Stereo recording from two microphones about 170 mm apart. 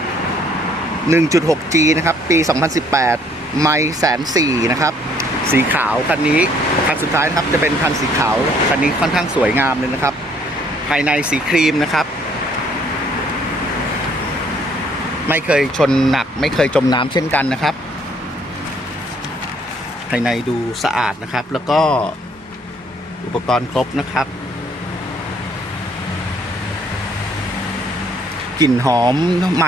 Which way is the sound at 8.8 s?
5° right (ahead or behind).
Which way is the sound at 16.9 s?
25° left (ahead or behind).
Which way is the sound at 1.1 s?
20° right (ahead or behind).